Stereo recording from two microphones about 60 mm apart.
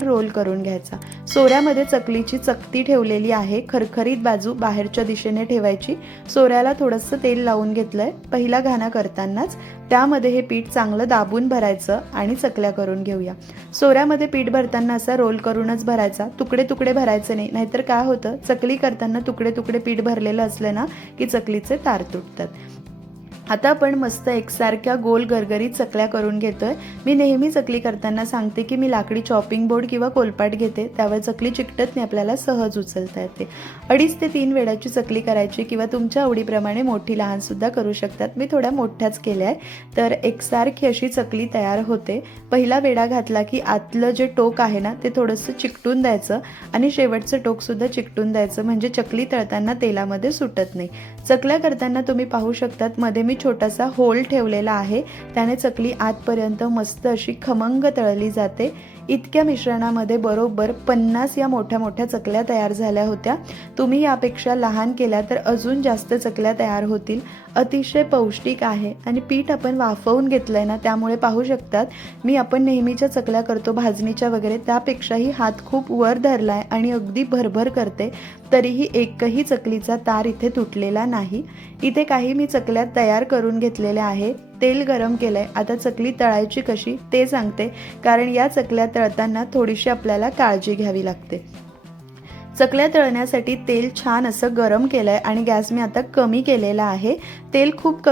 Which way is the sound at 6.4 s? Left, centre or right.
Right.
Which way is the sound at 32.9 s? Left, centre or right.
Right.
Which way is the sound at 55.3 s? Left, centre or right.
Right.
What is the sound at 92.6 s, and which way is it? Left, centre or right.
Speech, right.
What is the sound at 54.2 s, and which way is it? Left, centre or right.
Speech, right.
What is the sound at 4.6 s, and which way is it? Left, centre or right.
A woman's voice, right.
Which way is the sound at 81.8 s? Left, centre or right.
Right.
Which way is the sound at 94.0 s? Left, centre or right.
Right.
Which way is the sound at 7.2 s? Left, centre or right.
Right.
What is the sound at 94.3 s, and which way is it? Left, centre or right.
A woman's voice, right.